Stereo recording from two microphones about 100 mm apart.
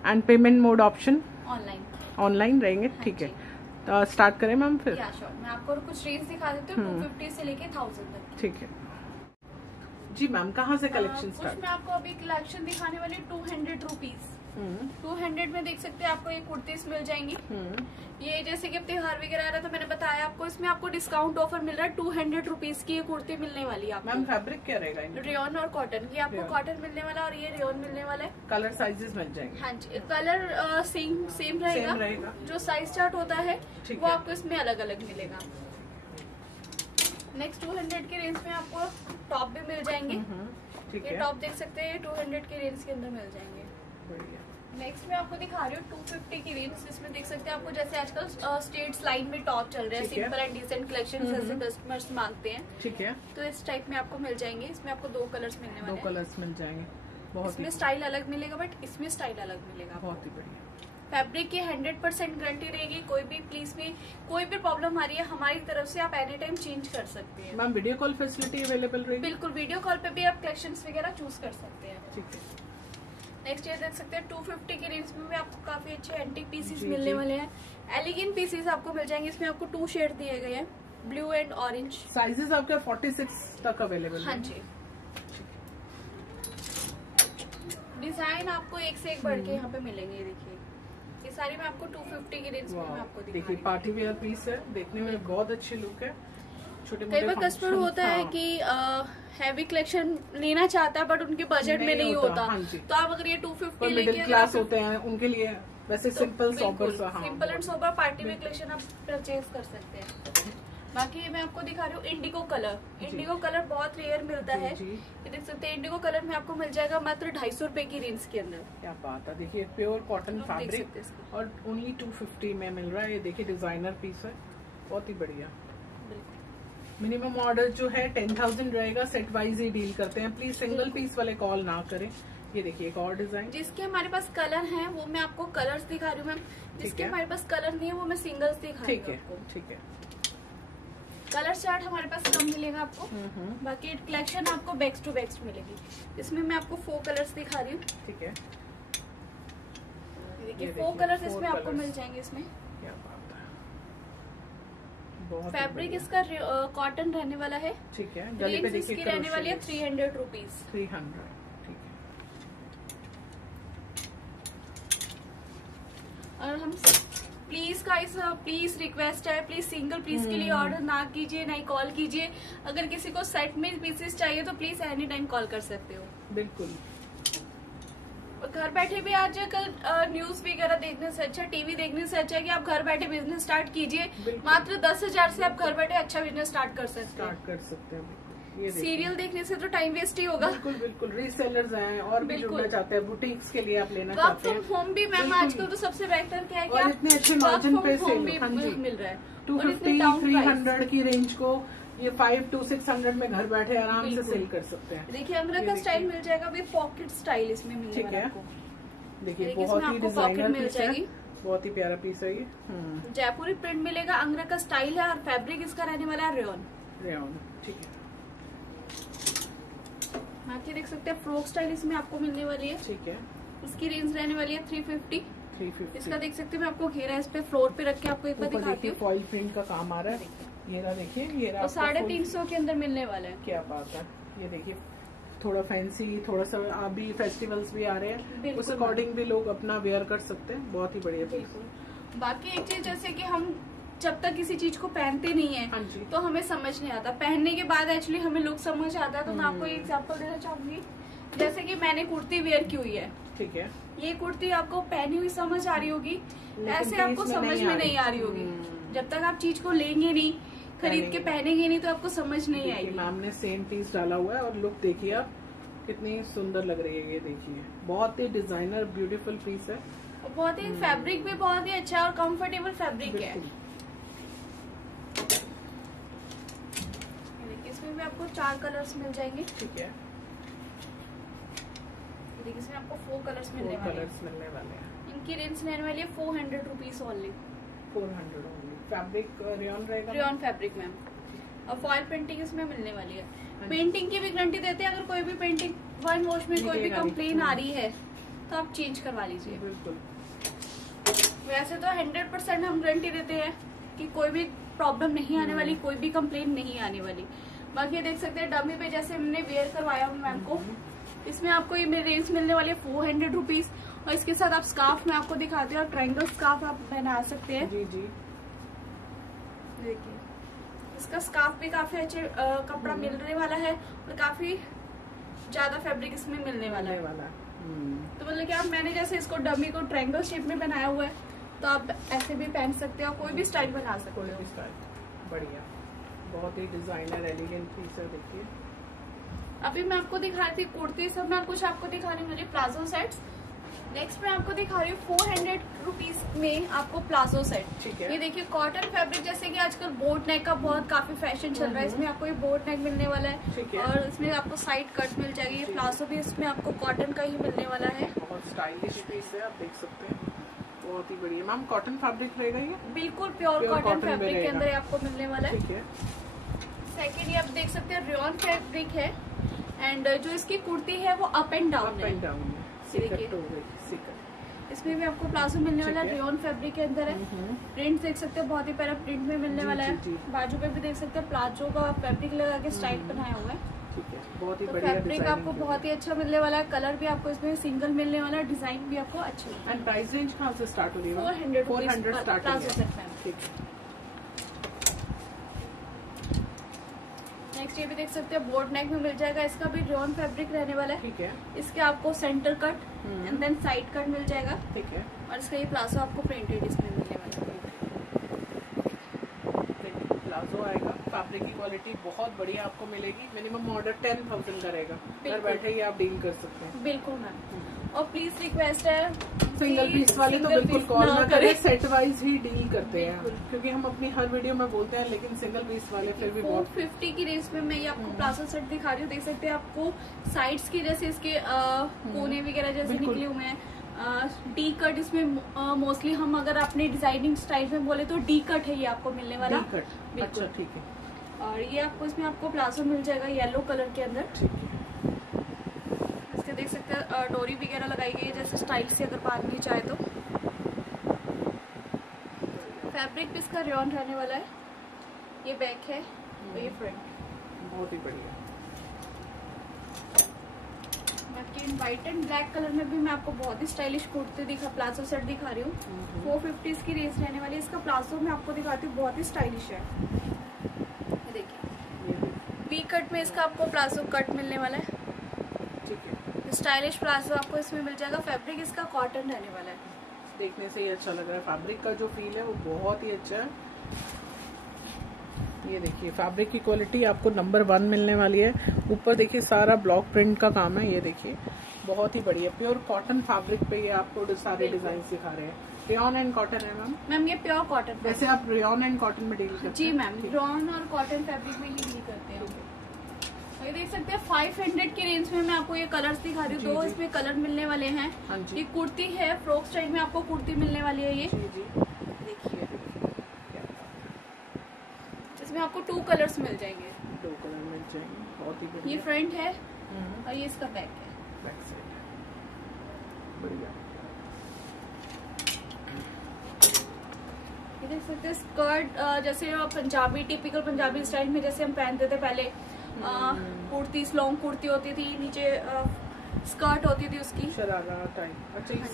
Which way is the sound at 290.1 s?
5° left (ahead or behind).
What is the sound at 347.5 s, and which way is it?
A woman's voice, 15° right (ahead or behind).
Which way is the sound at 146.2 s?
5° right (ahead or behind).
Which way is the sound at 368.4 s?
15° right (ahead or behind).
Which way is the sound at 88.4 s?
10° right (ahead or behind).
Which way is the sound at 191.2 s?
25° left (ahead or behind).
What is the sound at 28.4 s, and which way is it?
A woman's voice, 20° left (ahead or behind).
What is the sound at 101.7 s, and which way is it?
A woman's voice, 15° right (ahead or behind).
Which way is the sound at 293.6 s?
15° left (ahead or behind).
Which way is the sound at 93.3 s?
25° left (ahead or behind).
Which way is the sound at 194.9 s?
10° right (ahead or behind).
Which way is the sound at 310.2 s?
10° right (ahead or behind).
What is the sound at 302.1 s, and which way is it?
A woman's voice, 5° right (ahead or behind).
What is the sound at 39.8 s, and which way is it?
A woman's voice, 10° right (ahead or behind).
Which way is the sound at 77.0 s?
10° right (ahead or behind).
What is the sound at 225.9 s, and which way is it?
A woman's voice, centre (ahead or behind).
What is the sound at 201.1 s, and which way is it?
A woman's voice, 20° left (ahead or behind).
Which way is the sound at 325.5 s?
Centre (ahead or behind).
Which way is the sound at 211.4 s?
25° left (ahead or behind).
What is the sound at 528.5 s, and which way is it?
Speech, 15° right (ahead or behind).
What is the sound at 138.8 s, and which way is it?
Speech, 25° left (ahead or behind).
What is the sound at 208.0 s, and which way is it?
A woman's voice, 35° left (ahead or behind).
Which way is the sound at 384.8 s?
15° right (ahead or behind).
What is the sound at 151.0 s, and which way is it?
Speech, 15° right (ahead or behind).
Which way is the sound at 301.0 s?
10° left (ahead or behind).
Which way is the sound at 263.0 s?
20° left (ahead or behind).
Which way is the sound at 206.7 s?
15° left (ahead or behind).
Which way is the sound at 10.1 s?
20° left (ahead or behind).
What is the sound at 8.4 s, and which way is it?
A woman's voice, 10° right (ahead or behind).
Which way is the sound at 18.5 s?
Centre (ahead or behind).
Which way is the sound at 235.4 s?
30° left (ahead or behind).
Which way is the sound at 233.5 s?
15° left (ahead or behind).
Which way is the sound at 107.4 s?
10° right (ahead or behind).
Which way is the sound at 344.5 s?
20° right (ahead or behind).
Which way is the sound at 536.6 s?
5° right (ahead or behind).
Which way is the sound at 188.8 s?
5° right (ahead or behind).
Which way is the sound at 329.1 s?
10° right (ahead or behind).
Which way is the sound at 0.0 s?
10° right (ahead or behind).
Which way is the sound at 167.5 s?
5° right (ahead or behind).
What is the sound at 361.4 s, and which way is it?
A woman's voice, 25° right (ahead or behind).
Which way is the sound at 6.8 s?
15° right (ahead or behind).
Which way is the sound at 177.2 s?
15° left (ahead or behind).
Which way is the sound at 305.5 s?
15° right (ahead or behind).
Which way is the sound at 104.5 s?
20° left (ahead or behind).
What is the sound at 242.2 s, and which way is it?
A woman's voice, 10° left (ahead or behind).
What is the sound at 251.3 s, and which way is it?
A woman's voice, 15° right (ahead or behind).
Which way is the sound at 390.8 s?
35° right (ahead or behind).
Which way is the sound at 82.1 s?
20° left (ahead or behind).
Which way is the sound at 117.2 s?
5° right (ahead or behind).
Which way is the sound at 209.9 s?
20° left (ahead or behind).